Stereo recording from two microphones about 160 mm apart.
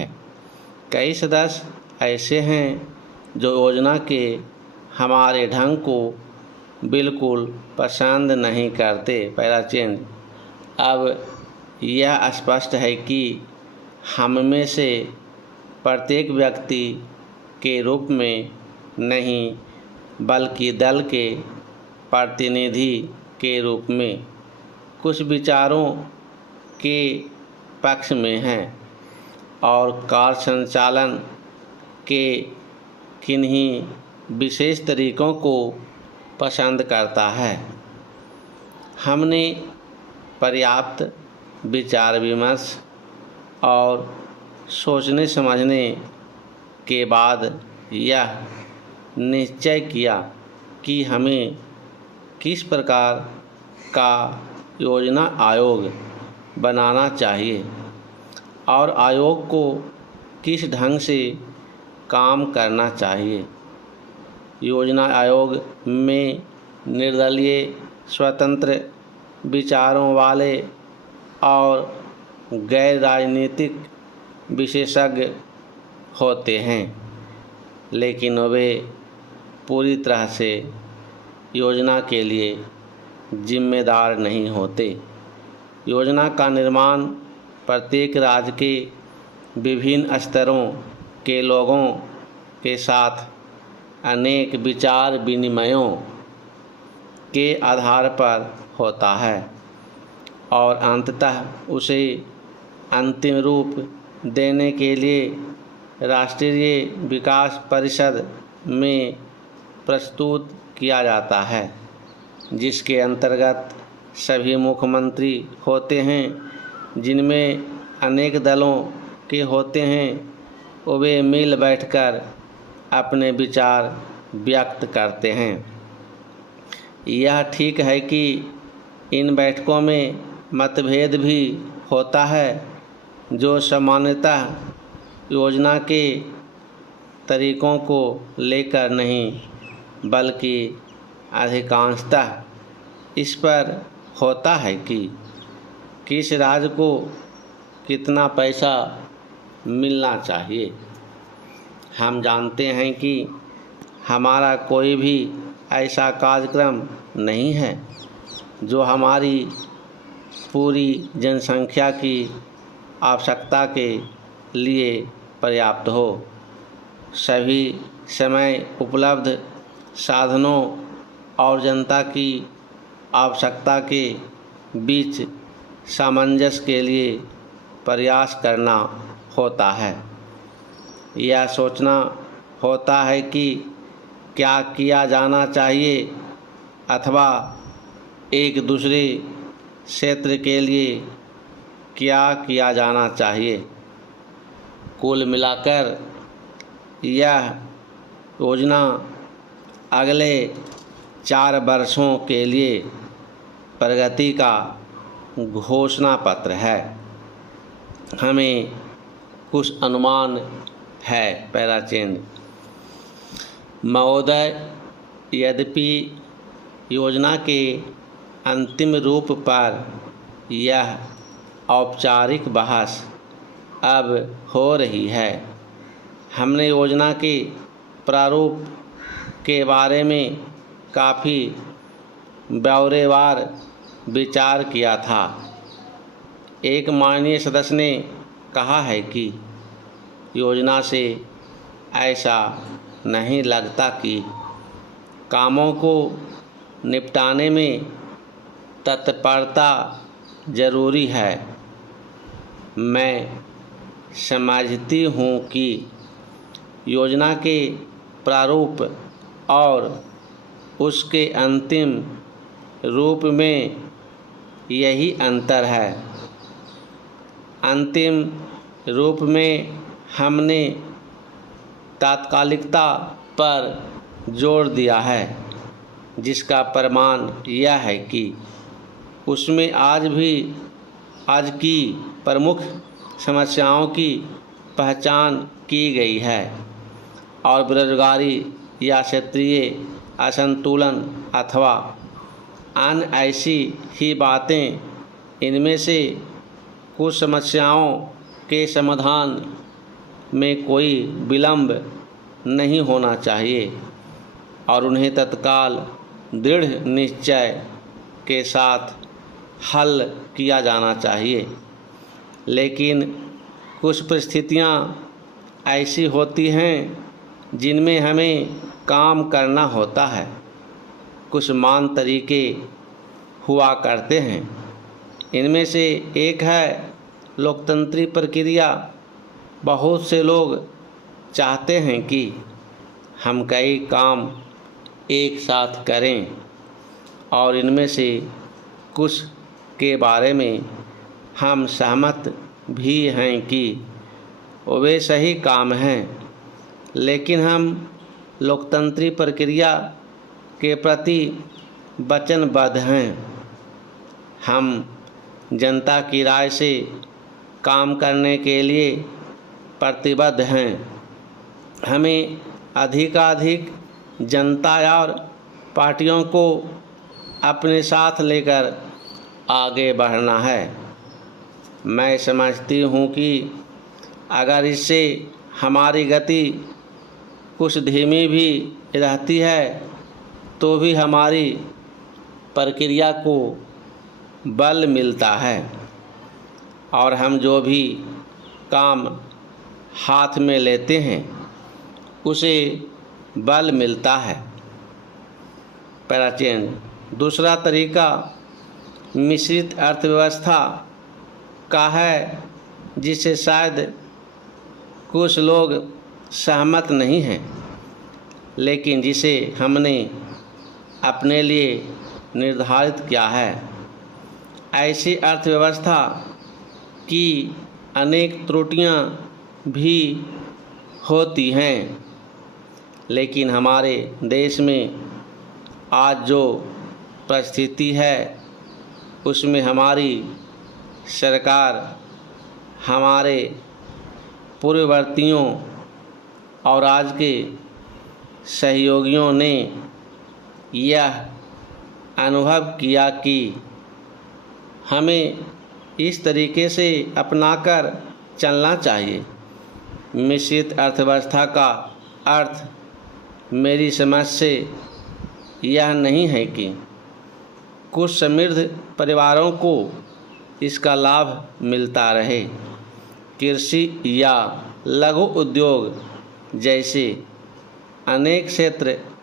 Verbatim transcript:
कई सदस्य ऐसे हैं जो योजना के हमारे ढंग को बिल्कुल पसंद नहीं करते। पहला चेंज, अब यह स्पष्ट है कि हम में से प्रत्येक व्यक्ति के रूप में नहीं बल्कि दल के प्रतिनिधि के रूप में कुछ विचारों के पक्ष में हैं और कार्य संचालन के किन्हीं विशेष तरीकों को पसंद करता है। हमने पर्याप्त विचार विमर्श और सोचने समझने के बाद यह निश्चय किया कि हमें किस प्रकार का योजना आयोग बनाना चाहिए और आयोग को किस ढंग से काम करना चाहिए। योजना आयोग में निर्दलीय, स्वतंत्र विचारों वाले और गैर राजनीतिक विशेषज्ञ होते हैं, लेकिन वे पूरी तरह से योजना के लिए जिम्मेदार नहीं होते। योजना का निर्माण प्रत्येक राज्य के विभिन्न स्तरों के लोगों के साथ अनेक विचार विनिमयों के आधार पर होता है और अंततः उसे अंतिम रूप देने के लिए राष्ट्रीय विकास परिषद में प्रस्तुत किया जाता है, जिसके अंतर्गत सभी मुख्यमंत्री होते हैं, जिनमें अनेक दलों के होते हैं। वे मिल बैठकर अपने विचार व्यक्त करते हैं। यह ठीक है कि इन बैठकों में मतभेद भी होता है, जो सामान्यतः योजना के तरीकों को लेकर नहीं बल्कि अधिकांशतः इस पर होता है कि किस राज्य को कितना पैसा मिलना चाहिए। हम जानते हैं कि हमारा कोई भी ऐसा कार्यक्रम नहीं है जो हमारी पूरी जनसंख्या की आवश्यकता के लिए पर्याप्त हो। सभी समय उपलब्ध साधनों और जनता की आवश्यकता के बीच सामंजस्य के लिए प्रयास करना होता है। यह सोचना होता है कि क्या किया जाना चाहिए अथवा एक दूसरे क्षेत्र के लिए क्या किया जाना चाहिए। कुल मिलाकर यह योजना अगले चार वर्षों के लिए प्रगति का घोषणा पत्र है। हमें कुछ अनुमान है। पहला चेंज, महोदय, यद्यपि योजना के अंतिम रूप पर यह औपचारिक बहस अब हो रही है, हमने योजना के प्रारूप के बारे में काफ़ी ब्यौरेवार विचार किया था। एक माननीय सदस्य ने कहा है कि योजना से ऐसा नहीं लगता कि कामों को निपटाने में तत्परता जरूरी है। मैं समझती हूँ कि योजना के प्रारूप और उसके अंतिम रूप में यही अंतर है। अंतिम रूप में हमने तात्कालिकता पर जोर दिया है, जिसका प्रमाण यह है कि उसमें आज भी आज की प्रमुख समस्याओं की पहचान की गई है और बेरोजगारी या क्षेत्रीय असंतुलन अथवा अन्य ऐसी ही बातें इनमें से कुछ समस्याओं के समाधान में कोई विलंब नहीं होना चाहिए और उन्हें तत्काल दृढ़ निश्चय के साथ हल किया जाना चाहिए। लेकिन कुछ परिस्थितियां ऐसी होती हैं जिनमें हमें काम करना होता है। कुछ मान तरीके हुआ करते हैं। इनमें से एक है लोकतांत्रिक प्रक्रिया। बहुत से लोग चाहते हैं कि हम कई काम एक साथ करें और इनमें से कुछ के बारे में हम सहमत भी हैं कि वे सही काम हैं, लेकिन हम लोकतांत्रिक प्रक्रिया के प्रति वचनबद्ध हैं। हम जनता की राय से काम करने के लिए प्रतिबद्ध हैं। हमें अधिकाधिक जनता और पार्टियों को अपने साथ लेकर आगे बढ़ना है। मैं समझती हूँ कि अगर इससे हमारी गति कुछ धीमी भी रहती है तो भी हमारी प्रक्रिया को बल मिलता है और हम जो भी काम हाथ में लेते हैं उसे बल मिलता है। पैराचेंज। दूसरा तरीका मिश्रित अर्थव्यवस्था का है, जिससे शायद कुछ लोग सहमत नहीं हैं, लेकिन जिसे हमने अपने लिए निर्धारित किया है। ऐसी अर्थव्यवस्था की अनेक त्रुटियां भी होती हैं, लेकिन हमारे देश में आज जो परिस्थिति है उसमें हमारी सरकार हमारे पूर्ववर्तियों और आज के सहयोगियों ने यह अनुभव किया कि हमें इस तरीके से अपनाकर चलना चाहिए। मिश्रित अर्थव्यवस्था का अर्थ मेरी समझ से यह नहीं है कि कुछ समृद्ध परिवारों को इसका लाभ मिलता रहे। कृषि या लघु उद्योग जैसे अनेक क्षेत्र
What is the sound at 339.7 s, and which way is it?
A man's voice, 55° right (ahead or behind).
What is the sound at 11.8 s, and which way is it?
Speech, 50° right (ahead or behind).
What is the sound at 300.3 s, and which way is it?
A man's voice, 50° right (ahead or behind).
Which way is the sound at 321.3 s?
50° right (ahead or behind).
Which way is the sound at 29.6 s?
50° right (ahead or behind).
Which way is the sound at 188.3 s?
45° right (ahead or behind).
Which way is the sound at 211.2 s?
50° right (ahead or behind).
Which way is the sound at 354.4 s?
50° right (ahead or behind).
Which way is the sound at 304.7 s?
50° right (ahead or behind).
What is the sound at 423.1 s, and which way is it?
Speech, 55° right (ahead or behind).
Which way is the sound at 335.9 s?
50° right (ahead or behind).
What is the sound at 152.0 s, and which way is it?
Speech, 40° right (ahead or behind).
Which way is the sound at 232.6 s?
50° right (ahead or behind).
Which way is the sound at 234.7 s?
50° right (ahead or behind).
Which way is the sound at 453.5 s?
55° right (ahead or behind).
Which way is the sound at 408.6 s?
55° right (ahead or behind).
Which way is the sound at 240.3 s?
50° right (ahead or behind).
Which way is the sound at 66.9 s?
35° right (ahead or behind).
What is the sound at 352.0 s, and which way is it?
A man's voice, 50° right (ahead or behind).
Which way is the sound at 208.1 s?
50° right (ahead or behind).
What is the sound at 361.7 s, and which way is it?
A man's voice, 50° right (ahead or behind).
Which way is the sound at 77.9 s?
50° right (ahead or behind).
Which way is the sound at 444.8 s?
45° right (ahead or behind).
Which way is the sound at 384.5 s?
55° right (ahead or behind).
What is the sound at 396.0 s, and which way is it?
A man's voice, 60° right (ahead or behind).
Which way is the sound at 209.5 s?
40° right (ahead or behind).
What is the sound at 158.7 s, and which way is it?
Speech, 50° right (ahead or behind).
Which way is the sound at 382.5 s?
35° right (ahead or behind).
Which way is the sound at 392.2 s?
40° right (ahead or behind).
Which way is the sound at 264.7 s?
50° right (ahead or behind).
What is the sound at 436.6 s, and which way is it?
A man's voice, 55° right (ahead or behind).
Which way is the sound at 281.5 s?
50° right (ahead or behind).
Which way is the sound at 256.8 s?
50° right (ahead or behind).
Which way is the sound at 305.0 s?
50° right (ahead or behind).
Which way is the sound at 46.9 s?
50° right (ahead or behind).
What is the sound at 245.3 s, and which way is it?
A man's voice, 45° right (ahead or behind).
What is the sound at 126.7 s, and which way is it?
A man's voice, 50° right (ahead or behind).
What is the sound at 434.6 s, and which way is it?
A man's voice, 55° right (ahead or behind).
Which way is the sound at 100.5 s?
50° right (ahead or behind).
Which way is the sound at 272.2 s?
50° right (ahead or behind).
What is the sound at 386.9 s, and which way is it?
A man's voice, 55° right (ahead or behind).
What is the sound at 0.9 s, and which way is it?
A man's voice, 45° right (ahead or behind).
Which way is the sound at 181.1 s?
50° right (ahead or behind).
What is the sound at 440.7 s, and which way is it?
A man's voice, 55° right (ahead or behind).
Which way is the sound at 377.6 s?
50° right (ahead or behind).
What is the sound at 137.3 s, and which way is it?
Speech, 50° right (ahead or behind).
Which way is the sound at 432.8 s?
55° right (ahead or behind).